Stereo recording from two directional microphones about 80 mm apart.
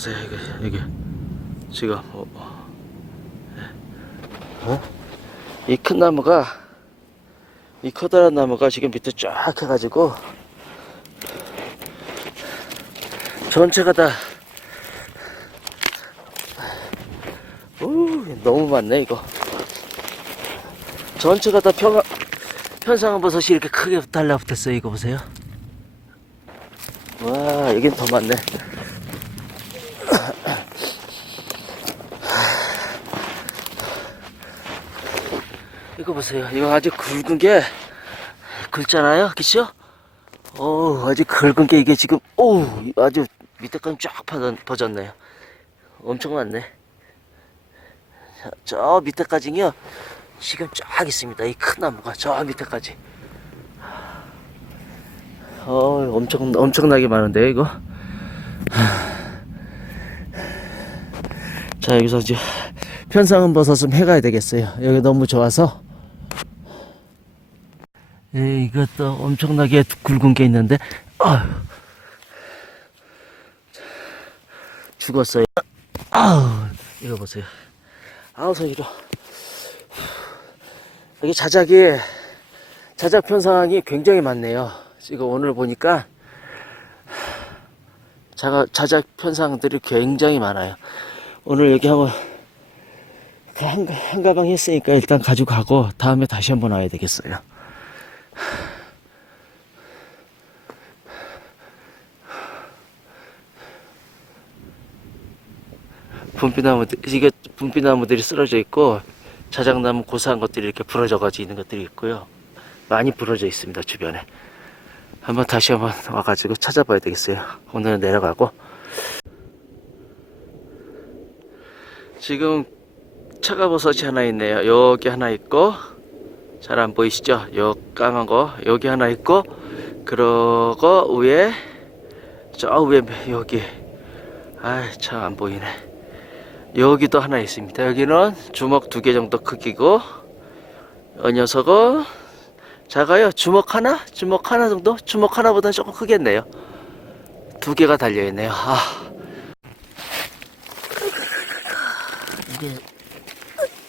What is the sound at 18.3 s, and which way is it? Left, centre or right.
Speech, left.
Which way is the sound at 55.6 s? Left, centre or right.
Left.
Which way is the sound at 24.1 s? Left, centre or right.
Centre.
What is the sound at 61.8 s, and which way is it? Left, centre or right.
Speech, centre.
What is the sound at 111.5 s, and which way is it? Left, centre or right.
Speech, centre.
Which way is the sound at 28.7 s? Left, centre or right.
Left.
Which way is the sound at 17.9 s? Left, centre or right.
Left.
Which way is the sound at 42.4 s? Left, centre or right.
Left.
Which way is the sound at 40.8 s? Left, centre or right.
Left.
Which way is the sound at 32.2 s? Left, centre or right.
Left.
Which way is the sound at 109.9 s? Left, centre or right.
Centre.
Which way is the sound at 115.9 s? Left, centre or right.
Left.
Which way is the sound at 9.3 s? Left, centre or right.
Left.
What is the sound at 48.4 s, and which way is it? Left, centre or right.
Speech, centre.